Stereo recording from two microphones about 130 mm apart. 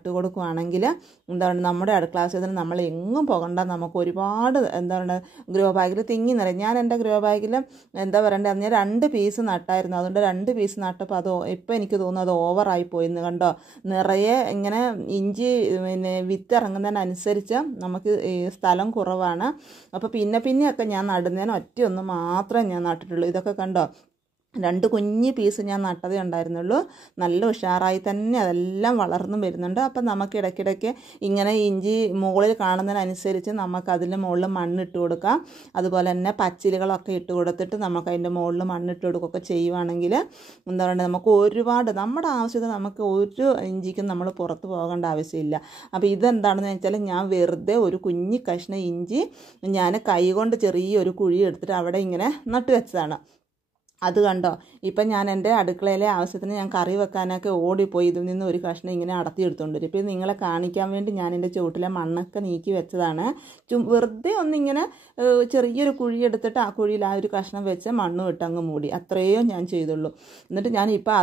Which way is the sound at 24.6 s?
5° right (ahead or behind).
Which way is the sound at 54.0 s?
5° right (ahead or behind).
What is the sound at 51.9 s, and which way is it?
Speech, 10° right (ahead or behind).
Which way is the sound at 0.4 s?
10° right (ahead or behind).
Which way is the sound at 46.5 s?
5° right (ahead or behind).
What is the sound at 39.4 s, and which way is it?
A woman's voice, 5° right (ahead or behind).